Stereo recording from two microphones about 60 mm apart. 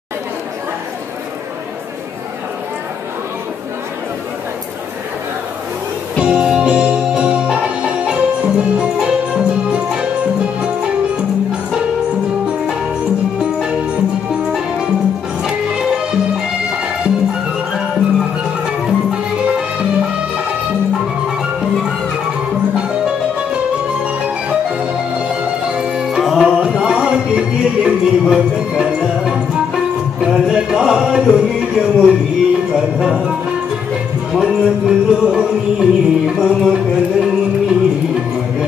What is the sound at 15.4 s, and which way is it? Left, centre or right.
Music, centre.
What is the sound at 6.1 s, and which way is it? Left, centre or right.
Music, centre.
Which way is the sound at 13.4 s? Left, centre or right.
Centre.